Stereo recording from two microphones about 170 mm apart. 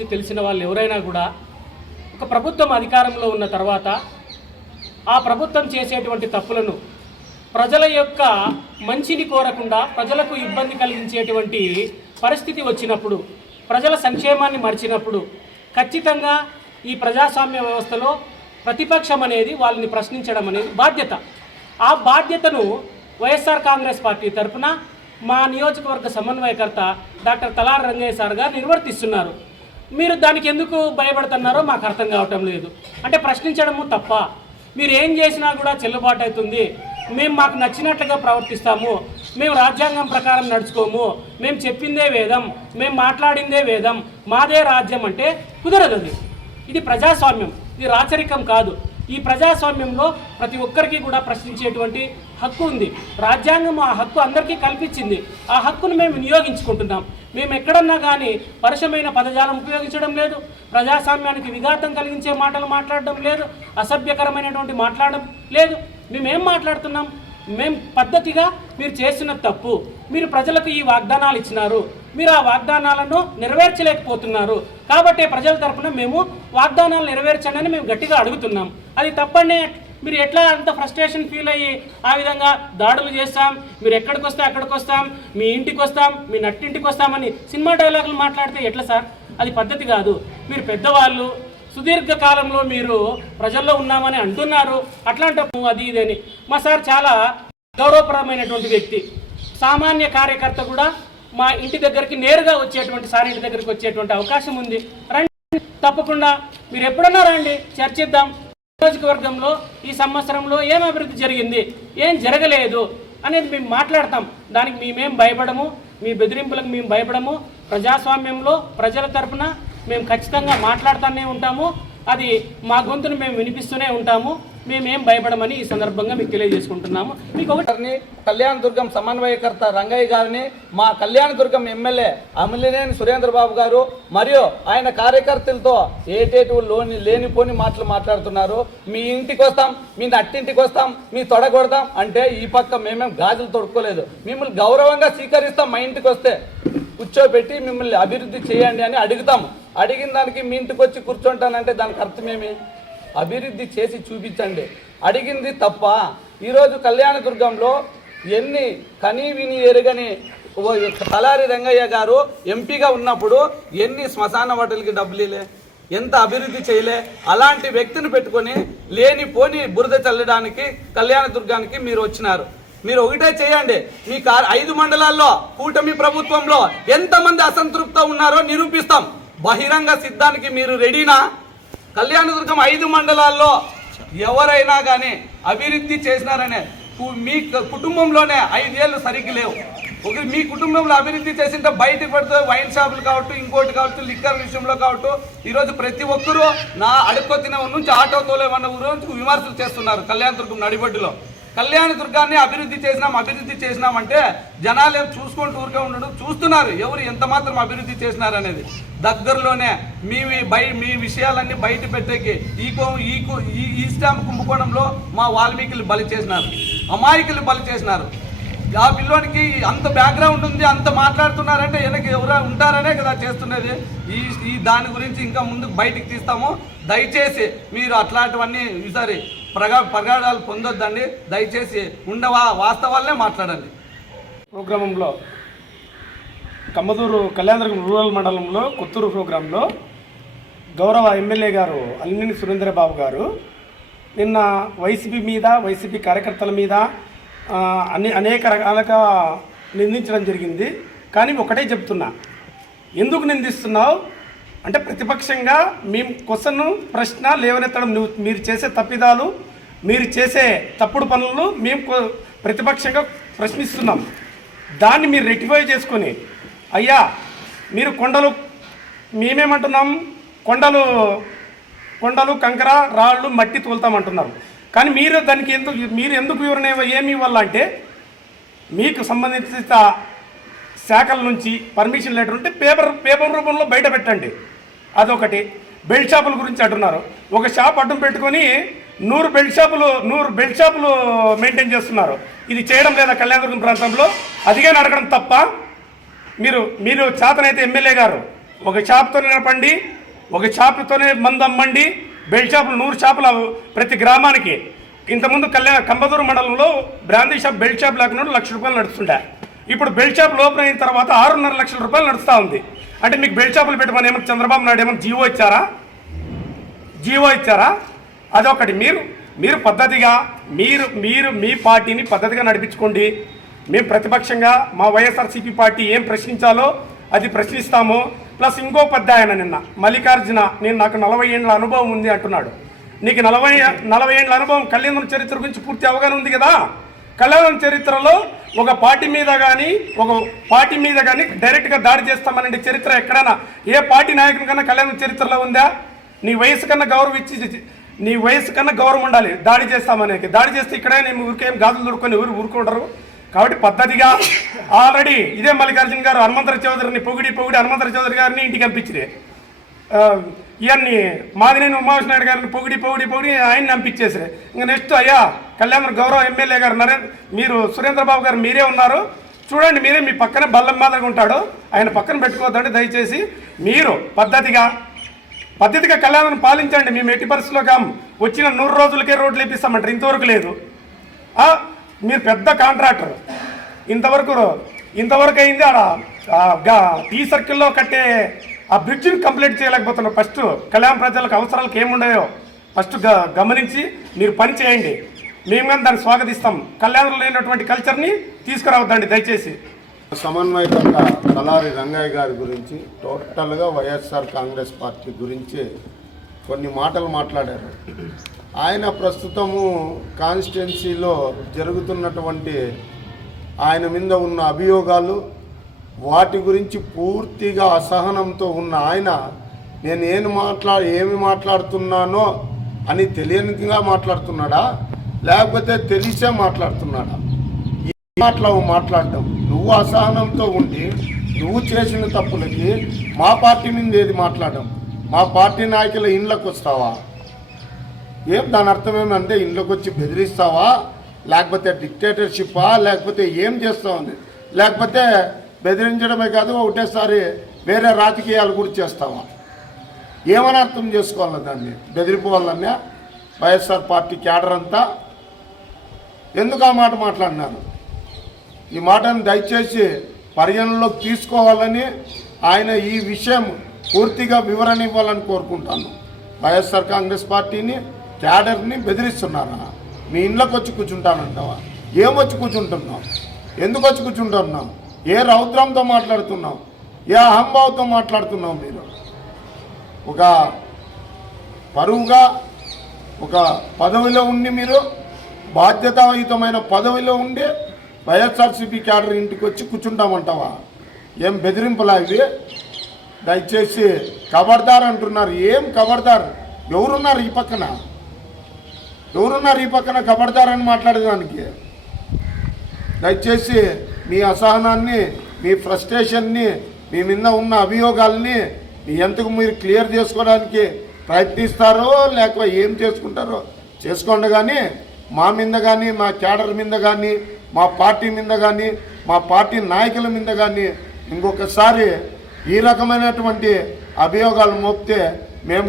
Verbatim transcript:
తెలిసిన వాళ్ళు ఎవరైనా కూడా ఒక ప్రభుత్వం అధికారంలో ఉన్న తర్వాత ఆ ప్రభుత్వం చేసేటువంటి తప్పులను ప్రజల యొక్క మంచిని కోరకుండా ప్రజలకు ఇబ్బంది కలిగించేటువంటి పరిస్థితి వచ్చినప్పుడు, ప్రజల సంక్షేమాన్ని మర్చినప్పుడు ఖచ్చితంగా ఈ ప్రజాస్వామ్య వ్యవస్థలో ప్రతిపక్షం అనేది వాళ్ళని ప్రశ్నించడం అనేది బాధ్యత. ఆ బాధ్యతను వైఎస్ఆర్ కాంగ్రెస్ పార్టీ తరఫున మా నియోజకవర్గ సమన్వయకర్త డాక్టర్ తలారి రంగయ్య సార్ గారు నిర్వర్తిస్తున్నారు. మీరు దానికి ఎందుకు భయపడుతున్నారో మాకు అర్థం కావటం లేదు. అంటే ప్రశ్నించడము తప్ప, మీరు ఏం చేసినా కూడా చెల్లుబాటు అవుతుంది, మేము మాకు నచ్చినట్లుగా ప్రవర్తిస్తాము, మేము రాజ్యాంగం ప్రకారం నడుచుకోము, మేము చెప్పిందే వేదం, మేము మాట్లాడిందే వేదం, మాదే రాజ్యం అంటే కుదరదు. అది ఇది ప్రజాస్వామ్యం, ఇది రాచరికం కాదు. ఈ ప్రజాస్వామ్యంలో ప్రతి ఒక్కరికి కూడా ప్రశ్నించేటువంటి హక్కు ఉంది. రాజ్యాంగం ఆ హక్కు అందరికీ కల్పించింది. ఆ హక్కును మేము వినియోగించుకుంటున్నాం. మేము ఎక్కడన్నా కానీ పరుషమైన పదజాలం ఉపయోగించడం లేదు, ప్రజాస్వామ్యానికి విఘాతం కలిగించే మాటలు మాట్లాడడం లేదు, అసభ్యకరమైనటువంటి మాట్లాడడం లేదు. మేమేం మాట్లాడుతున్నాం? మేము పద్ధతిగా మీరు చేస్తున్న తప్పు, మీరు ప్రజలకు ఈ వాగ్దానాలు ఇచ్చినారు, మీరు ఆ వాగ్దానాలను నెరవేర్చలేకపోతున్నారు, కాబట్టి ప్రజల తరఫున మేము వాగ్దానాలు నెరవేర్చండి అని మేము గట్టిగా అడుగుతున్నాం. అది తప్పనే మీరు ఎట్లా అంత ఫ్రస్ట్రేషన్ ఫీల్ అయ్యి ఆ విధంగా దాడులు చేస్తాం, మీరు ఎక్కడికి వస్తే అక్కడికి వస్తాం, మీ ఇంటికి వస్తాం, మీ నట్టింటికి వస్తామని సినిమా డైలాగులు మాట్లాడితే ఎట్లా సార్? అది పద్ధతి కాదు. మీరు పెద్దవాళ్ళు, సుదీర్ఘకాలంలో మీరు ప్రజల్లో ఉన్నామని అంటున్నారు, అట్లాంటప్పుడు అది ఇదని. మా సార్ చాలా గౌరవప్రదమైనటువంటి వ్యక్తి, సామాన్య కార్యకర్త కూడా మా ఇంటి దగ్గరికి నేరుగా వచ్చేటువంటి సార్ ఇంటి దగ్గరికి వచ్చేటువంటి అవకాశం ఉంది. రండి, తప్పకుండా మీరు ఎప్పుడన్నా రండి, చర్చిద్దాం. నియోజకవర్గంలో ఈ సంవత్సరంలో ఏం అభివృద్ధి జరిగింది, ఏం జరగలేదు అనేది మేము మాట్లాడతాం. దానికి మేమేం భయపడము, మీ బెదిరింపులకు మేము భయపడము. ప్రజాస్వామ్యంలో ప్రజల తరఫున మేము ఖచ్చితంగా మాట్లాడుతూనే ఉంటాము. అది మా గొంతును మేము వినిపిస్తూనే ఉంటాము. మేమేం భయపడమని ఈ సందర్భంగా మీకు తెలియజేసుకుంటున్నాము. మీకు ఒకటి కళ్యాణదుర్గం సమన్వయకర్త రంగయ్య గారిని, మా కళ్యాణదుర్గం ఎమ్మెల్యే అమిలినేని సురేంద్రబాబు గారు మరియు ఆయన కార్యకర్తలతో ఏటేటు లోని లేనిపోని మాటలు మాట్లాడుతున్నారు. మీ ఇంటికి వస్తాం, మీ నట్టింటికి వస్తాం, మీ తొడగొడతాం అంటే ఈ పక్క మేమేం గాజులు తొడుక్కోలేదు. మిమ్మల్ని గౌరవంగా స్వీకరిస్తాం. మా ఇంటికి వస్తే కూర్చోబెట్టి మిమ్మల్ని అభివృద్ధి చేయండి అని అడుగుతాము. అడిగిన దానికి మీ ఇంటికి వచ్చి కూర్చుంటానంటే దానికి అర్థమేమి? అభివృద్ధి చేసి చూపించండి. అడిగింది తప్ప. ఈరోజు కళ్యాణదుర్గంలో ఎన్ని కనీ విని ఎరుగని తలారి రంగయ్య గారు ఎంపీగా ఉన్నప్పుడు ఎన్ని శ్మశాన వాటలకి డబ్బులు ఇలే, ఎంత అభివృద్ధి చేయలే. అలాంటి వ్యక్తిని పెట్టుకొని లేనిపోని బురద చల్లడానికి కళ్యాణదుర్గానికి మీరు వచ్చినారు. మీరు ఒకటే చేయండి, మీ ఐదు మండలాల్లో కూటమి ప్రభుత్వంలో ఎంతమంది అసంతృప్త ఉన్నారో నిరూపిస్తాం. బహిరంగ సిద్ధానికి మీరు రెడీనా? కళ్యాణదుర్గం ఐదు మండలాల్లో ఎవరైనా కానీ అభివృద్ధి చేసినారనే మీ కుటుంబంలోనే ఐదేళ్ళు సరిగ్గా లేవు. ఒక మీ కుటుంబంలో అభివృద్ధి చేసింటే బయటకు పడితే వైన్ షాపులు కావచ్చు, ఇంకోటి కావచ్చు, లిక్కర్ విషయంలో కావచ్చు, ఈరోజు ప్రతి ఒక్కరూ నా అడుక్కొత్తిన నుంచి ఆటో తోలేమన్న గురించి విమర్శలు చేస్తున్నారు. కళ్యాణదుర్గం నడిబొడ్డులో కళ్యాణదుర్గాన్ని అభివృద్ధి చేసినాం అభివృద్ధి చేసినామంటే జనాలు ఏం చూసుకుంటూ ఊరికే ఉండడం చూస్తున్నారు, ఎవరు ఎంత మాత్రం అభివృద్ధి చేసినారనేది. దగ్గరలోనే మీ బయ మీ విషయాలన్నీ బయట పెట్టేకి ఈకో ఈకో ఈ ఈ స్టాంప్ కుంభకోణంలో మా వాల్మీకులు బలి చేసినారు, అమాయకులు బలి చేసినారు. ఆ పిల్లోనికి అంత బ్యాక్గ్రౌండ్ ఉంది, అంత మాట్లాడుతున్నారంటే వెనక ఎవరు ఉంటారనే కదా చేస్తున్నది. ఈ ఈ దాని గురించి ఇంకా ముందుకు బయటికి తీస్తాము. దయచేసి మీరు అట్లాంటివన్నీ ఈసారి ప్రగా ప్రగాఢాలు పొందొద్దండి. దయచేసి ఉండవా వాస్తవాలనే మాట్లాడండి. ప్రోగ్రాంలో కమ్మదూరు కళ్యాణదుర్గం రూరల్ మండలంలో కొత్తూరు ప్రోగ్రాంలో గౌరవ ఎమ్మెల్యే గారు అలినేని సురేంద్రబాబు గారు నిన్న వైసీపీ మీద, వైసీపీ కార్యకర్తల మీద అన్ని అనేక రకాలుగా నిందించడం జరిగింది. కానీ ఒకటే చెప్తున్నా, ఎందుకు నిందిస్తున్నావు అంటే ప్రతిపక్షంగా మేము క్వశ్చన్ ప్రశ్న లేవనెత్తడం, నువ్వు మీరు చేసే తప్పిదాలు, మీరు చేసే తప్పుడు పనులను మేము ప్రతిపక్షంగా ప్రశ్నిస్తున్నాం. దాన్ని మీరు రెక్టిఫై చేసుకొని, అయ్యా మీరు కొండలు, మేమేమంటున్నాం, కొండలు కొండలు కంకర రాళ్ళు మట్టి తోలుతామంటున్నారు. కానీ మీరు దానికి ఎందుకు మీరు ఎందుకు వివరణ ఏమి ఇవ్వాలంటే మీకు సంబంధిత శాఖల నుంచి పర్మిషన్ లెటర్ ఉంటే పేపర్ పేపర్ రూపంలో బయట పెట్టండి. అదొకటి. బెల్ట్ షాపుల గురించి అంటున్నారు. ఒక షాప్ అడ్డం పెట్టుకొని నూరు బెల్ట్ షాపులు నూరు బెల్ట్ షాపులు మెయింటైన్ చేస్తున్నారు. ఇది చేయడం లేదా కళ్యాణదుర్గం ప్రాంతంలో? అదిగానే అడగడం తప్ప. మీరు మీరు చేతనైతే ఎమ్మెల్యే గారు ఒక షాప్తోనే నడపండి, ఒక షాపుతోనే మందు అమ్మండి. బెల్ట్ షాపులు నూరు షాపులు ప్రతి గ్రామానికి. ఇంతకుముందు కళ్యాణ కంబదూరు మండలంలో బ్రాందీ షాప్ బెల్ట్ షాప్ లేకుండా లక్ష రూపాయలు నడుస్తుండే. ఇప్పుడు బెల్ట్ షాప్ ఓపెన్ అయిన తర్వాత ఆరున్నర లక్షల రూపాయలు నడుస్తూ ఉంది. అంటే మీకు బెల్ట్ షాపులు పెట్టమని ఏమన్నా చంద్రబాబు నాయుడు ఏమన్నా జీవో ఇచ్చారా? జీవో ఇచ్చారా? అదొకటి. మీరు మీరు పద్ధతిగా మీరు మీరు మీ పార్టీని పద్ధతిగా నడిపించుకోండి. మేము ప్రతిపక్షంగా మా వైఎస్ఆర్సీపీ పార్టీ ఏం ప్రశ్నించాలో అది ప్రశ్నిస్తాము. ప్లస్ ఇంకో పెద్ద ఆయన నిన్న మల్లికార్జున, నేను నాకు నలభై ఏళ్ళ అనుభవం ఉంది అంటున్నాడు. నీకు నలభై నలభై ఏళ్ళ అనుభవం కళ్యాణ చరిత్ర గురించి పూర్తి అవగాహన ఉంది కదా. కళ్యాణ చరిత్రలో ఒక పార్టీ మీద కానీ ఒక పార్టీ మీద కానీ డైరెక్ట్గా దాడి చేస్తామనే చరిత్ర ఎక్కడైనా ఏ పార్టీ నాయకుని కన్నా కళ్యాణ చరిత్రలో ఉందా? నీ వయసు కన్నా గౌరవం ఇచ్చి నీ వయసు కన్నా గౌరవం ఉండాలి. దాడి చేస్తామనేది దాడి చేస్తే ఇక్కడే నేను ఊరికేం గాజులు దొడుకొని ఊరు ఊరుకుంటారు. కాబట్టి పద్ధతిగా ఆల్రెడీ ఇదే మల్లికార్జున గారు హనుమంతర చౌదరిని పొగిడి పొగిడి హనుమంతర చౌదరి గారిని ఇంటికి పంపించింది. ఇవన్నీ మాదినేని ఉమావేశ నాయుడు గారిని పొగిడి పొగిడి పొగిడి ఆయన్ని పంపించేసారు. ఇంకా నెక్స్ట్ అయ్యా కళ్యాణ గౌరవ ఎమ్మెల్యే గారు నరేంద్ర మీరు సురేంద్రబాబు గారు మీరే ఉన్నారు చూడండి. మీరే మీ పక్కనే బల్లం మాదిరిగా ఉంటాడు. ఆయన పక్కన పెట్టుకోవద్దండి దయచేసి. మీరు పద్ధతిగా పద్ధతిగా కళ్యాణం పాలించండి. మేము ఎట్టి పరిస్థితుల్లో కాం వచ్చిన నూరు రోజులకే రోడ్లు ఇప్పిస్తామంటారు. ఇంతవరకు లేదు. మీరు పెద్ద కాంట్రాక్టర్. ఇంతవరకు ఇంతవరకు అయింది ఆడ టీ సర్కిల్లో కట్టే ఆ బ్రిడ్జిని కంప్లీట్ చేయలేకపోతున్నారు. ఫస్ట్ కళ్యాణ ప్రజలకు అవసరాలకు ఏముండాయో ఫస్ట్ గమనించి మీరు పని చేయండి. మేము కానీ దాన్ని స్వాగతిస్తాం. కళ్యాణంలో లేనటువంటి కల్చర్ని తీసుకురావద్దండి దయచేసి. సమన్వయకర్త తలారి రంగయ్య గారి గురించి టోటల్గా వైఎస్ఆర్ కాంగ్రెస్ పార్టీ గురించి కొన్ని మాటలు మాట్లాడారు. ఆయన ప్రస్తుతము కాన్స్టిట్యున్సీలో జరుగుతున్నటువంటి ఆయన మీద ఉన్న అభియోగాలు వాటి గురించి పూర్తిగా అసహనంతో ఉన్న ఆయన నేను ఏమి మాట్లా ఏమి మాట్లాడుతున్నానో అని తెలియనిదిగా మాట్లాడుతున్నాడా లేకపోతే తెలిసే మాట్లాడుతున్నాడా? ఈ మాటలు మాట్లాడటం నువ్వు అసహనంతో ఉండి నువ్వు చేసిన తప్పులకి మా పార్టీ మీద ఏది మాట్లాడడం? మా పార్టీ నాయకుల ఇండ్లకు వస్తావా? ఏం దాని అర్థం ఏమంటే ఇండ్లకు వచ్చి బెదిరిస్తావా లేకపోతే డిక్టేటర్షిప్పా లేకపోతే ఏం చేస్తావని? లేకపోతే బెదిరించడమే కాదు ఒకటేసారి వేరే రాజకీయాలు కూడా చేస్తావా? ఏమని అర్థం చేసుకోవాలి దాన్ని? బెదిరిపోవాలన్నా వైఎస్ఆర్ పార్టీ క్యాడర్ అంతా ఎందుకు ఆ మాట మాట్లాడినారు? ఈ మాటను దయచేసి పరిగణలోకి తీసుకోవాలని ఆయన ఈ విషయం పూర్తిగా వివరణ ఇవ్వాలని కోరుకుంటాను. వైఎస్ఆర్ కాంగ్రెస్ పార్టీని క్యాడర్ని బెదిరిస్తున్నారా? మీ ఇంట్లోకి వచ్చి కూర్చుంటానంటావా? ఏమొచ్చి కూర్చుంటున్నావు? ఎందుకు వచ్చి కూర్చుంటున్నావు? ఏ రౌద్రంతో మాట్లాడుతున్నావు? ఏ అహంభావంతో మాట్లాడుతున్నావు? మీరు ఒక పరువుగా ఒక పదవిలో ఉండి మీరు బాధ్యతాయుతమైన పదవిలో ఉండి వైఎస్ఆర్సీపీ క్యాడర్ ఇంటికి వచ్చి కూర్చుంటామంటావా? ఏం బెదిరింపులా ఇవి? దయచేసి ఖబర్దార్ అంటున్నారు. ఏం ఖబర్దార్? ఎవరున్నారు ఈ పక్కన? ఎవరున్నారు ఈ పక్కన ఖబర్దార్ అని మాట్లాడేదానికి? దయచేసి మీ అసహనాన్ని మీ ఫ్రస్ట్రేషన్ని మీ మీద ఉన్న అభియోగాల్ని ఎంతకు మీరు క్లియర్ చేసుకోవడానికి ప్రయత్నిస్తారో లేక ఏం చేసుకుంటారో చేసుకోండి. కానీ మా మీద కానీ మా క్యాడర్ మీద కానీ మా పార్టీ మీద కానీ మా పార్టీ నాయకుల మీద కానీ ఇంకొకసారి ఈ రకమైనటువంటి అభియోగాలు మోపితే మేము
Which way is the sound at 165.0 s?
15° right (ahead or behind).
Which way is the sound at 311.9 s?
10° left (ahead or behind).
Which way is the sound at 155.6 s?
30° left (ahead or behind).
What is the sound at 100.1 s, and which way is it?
Speech, 30° left (ahead or behind).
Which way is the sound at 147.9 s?
30° left (ahead or behind).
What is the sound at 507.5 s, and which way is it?
A man's voice, 10° left (ahead or behind).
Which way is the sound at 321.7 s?
10° left (ahead or behind).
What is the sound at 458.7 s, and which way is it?
A man's voice, 10° left (ahead or behind).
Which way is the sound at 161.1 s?
5° left (ahead or behind).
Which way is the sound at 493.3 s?
10° left (ahead or behind).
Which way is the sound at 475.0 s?
10° left (ahead or behind).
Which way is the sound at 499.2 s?
10° left (ahead or behind).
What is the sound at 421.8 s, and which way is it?
A man's voice, 35° left (ahead or behind).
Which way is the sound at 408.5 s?
35° left (ahead or behind).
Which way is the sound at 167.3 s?
15° right (ahead or behind).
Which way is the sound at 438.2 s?
10° left (ahead or behind).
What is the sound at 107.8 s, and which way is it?
Speech, 30° left (ahead or behind).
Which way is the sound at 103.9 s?
10° left (ahead or behind).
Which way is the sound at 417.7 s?
15° left (ahead or behind).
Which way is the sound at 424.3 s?
10° left (ahead or behind).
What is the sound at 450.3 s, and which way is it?
A man's voice, 10° left (ahead or behind).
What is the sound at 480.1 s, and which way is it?
A man's voice, 10° left (ahead or behind).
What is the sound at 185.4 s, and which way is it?
A man's voice, 5° left (ahead or behind).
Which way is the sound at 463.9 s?
10° left (ahead or behind).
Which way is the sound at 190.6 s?
5° left (ahead or behind).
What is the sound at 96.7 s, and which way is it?
Speech, 10° left (ahead or behind).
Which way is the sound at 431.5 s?
10° left (ahead or behind).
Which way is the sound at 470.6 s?
10° left (ahead or behind).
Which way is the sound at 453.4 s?
10° left (ahead or behind).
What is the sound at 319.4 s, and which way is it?
A man's voice, 25° left (ahead or behind).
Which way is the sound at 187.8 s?
5° left (ahead or behind).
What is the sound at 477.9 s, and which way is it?
A man's voice, 10° left (ahead or behind).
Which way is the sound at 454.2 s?
10° left (ahead or behind).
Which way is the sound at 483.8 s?
10° left (ahead or behind).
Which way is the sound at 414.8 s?
40° left (ahead or behind).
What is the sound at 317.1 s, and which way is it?
A man's voice, 10° left (ahead or behind).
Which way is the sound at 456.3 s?
10° left (ahead or behind).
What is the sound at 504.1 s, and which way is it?
A man's voice, 10° left (ahead or behind).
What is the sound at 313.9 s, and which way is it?
A man's voice, 10° left (ahead or behind).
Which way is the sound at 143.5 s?
30° left (ahead or behind).